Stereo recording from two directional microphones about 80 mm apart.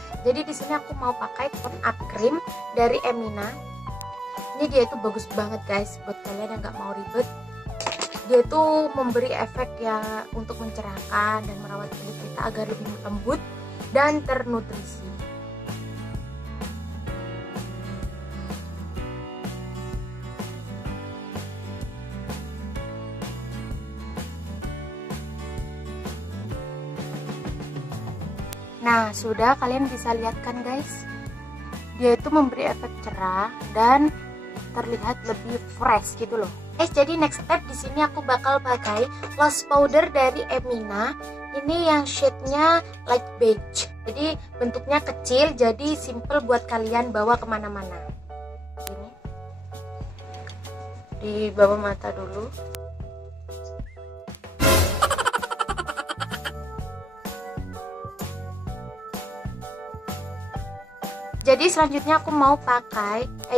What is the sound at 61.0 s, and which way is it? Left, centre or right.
Music, centre.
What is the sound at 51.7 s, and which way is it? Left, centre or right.
A child's voice, centre.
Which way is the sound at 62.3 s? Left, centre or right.
Centre.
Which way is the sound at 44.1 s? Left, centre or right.
Centre.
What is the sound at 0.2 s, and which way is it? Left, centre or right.
Speech, centre.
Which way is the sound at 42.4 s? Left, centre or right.
Centre.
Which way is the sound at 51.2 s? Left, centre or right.
Centre.